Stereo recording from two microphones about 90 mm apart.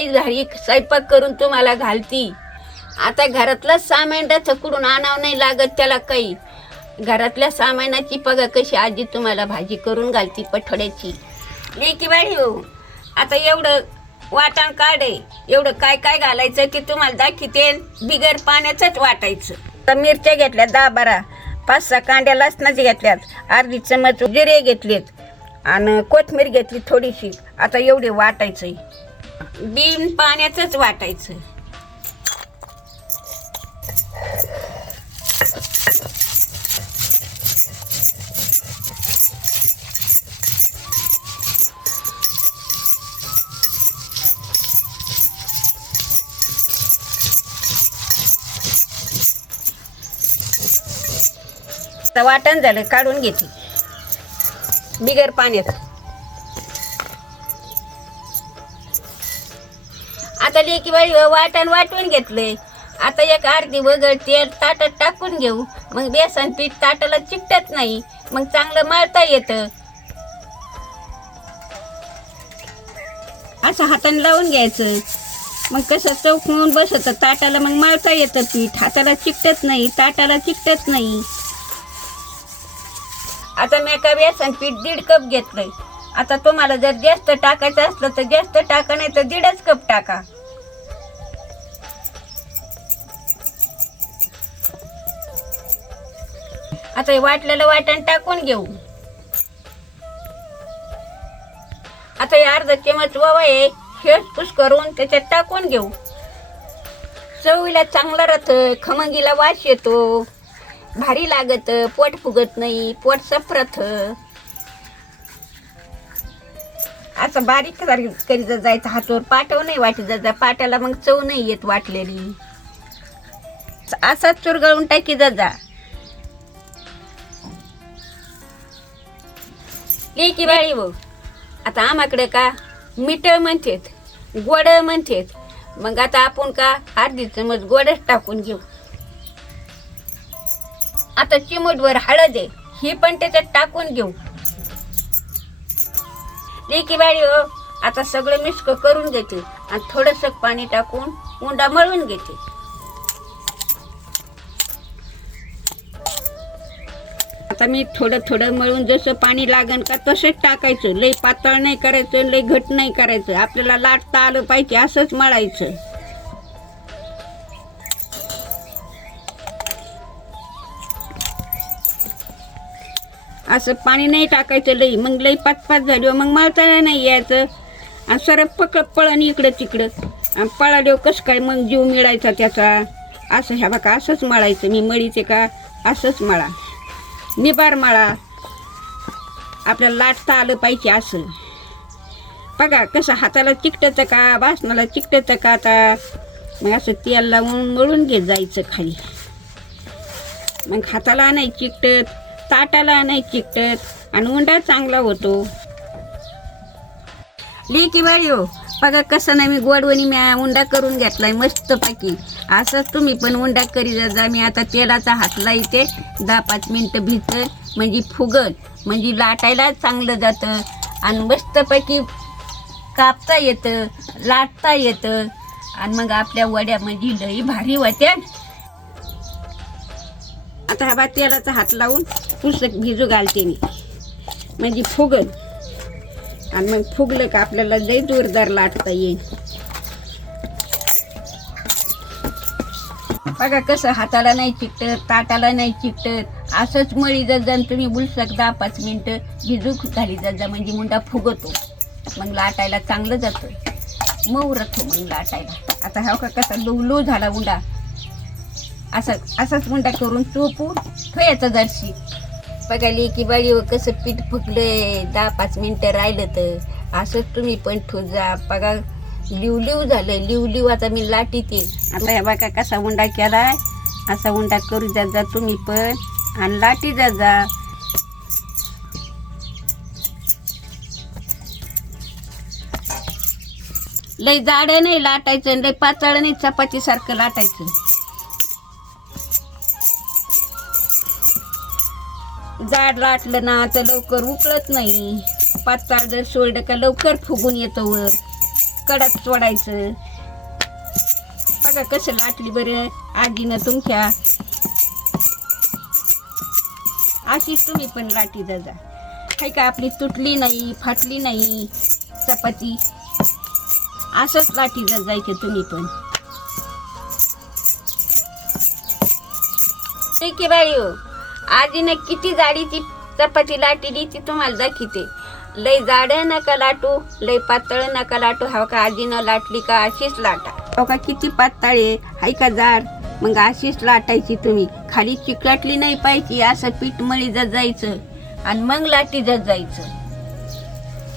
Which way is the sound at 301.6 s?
75° left (ahead or behind).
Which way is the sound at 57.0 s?
60° left (ahead or behind).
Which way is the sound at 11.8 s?
25° left (ahead or behind).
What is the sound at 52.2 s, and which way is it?
A woman's voice, 10° right (ahead or behind).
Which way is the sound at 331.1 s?
35° left (ahead or behind).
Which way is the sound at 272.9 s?
35° left (ahead or behind).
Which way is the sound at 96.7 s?
Centre (ahead or behind).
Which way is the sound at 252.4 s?
40° left (ahead or behind).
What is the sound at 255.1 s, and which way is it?
A woman's voice, 40° left (ahead or behind).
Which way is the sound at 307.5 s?
60° left (ahead or behind).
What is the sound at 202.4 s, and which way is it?
A woman's voice, 75° left (ahead or behind).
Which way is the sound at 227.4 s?
10° left (ahead or behind).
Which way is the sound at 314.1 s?
60° left (ahead or behind).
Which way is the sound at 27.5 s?
30° left (ahead or behind).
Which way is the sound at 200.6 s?
90° left.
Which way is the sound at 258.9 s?
45° left (ahead or behind).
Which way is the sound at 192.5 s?
80° left.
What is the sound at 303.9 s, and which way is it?
Speech, 60° left (ahead or behind).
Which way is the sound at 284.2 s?
60° left (ahead or behind).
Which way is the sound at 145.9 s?
Centre (ahead or behind).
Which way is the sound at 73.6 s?
85° left.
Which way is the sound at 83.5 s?
20° left (ahead or behind).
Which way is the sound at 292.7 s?
90° left.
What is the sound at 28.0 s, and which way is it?
A woman's voice, 15° left (ahead or behind).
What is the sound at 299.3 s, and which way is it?
Speech, 90° left.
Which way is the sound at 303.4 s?
75° left (ahead or behind).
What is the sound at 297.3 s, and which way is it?
Speech, 55° left (ahead or behind).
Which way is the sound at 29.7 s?
15° left (ahead or behind).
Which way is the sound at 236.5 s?
60° left (ahead or behind).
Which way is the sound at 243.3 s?
45° left (ahead or behind).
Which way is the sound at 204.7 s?
90° left.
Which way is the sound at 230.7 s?
50° left (ahead or behind).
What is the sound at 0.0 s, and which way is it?
A woman's voice, 10° left (ahead or behind).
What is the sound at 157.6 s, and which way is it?
Speech, 90° left.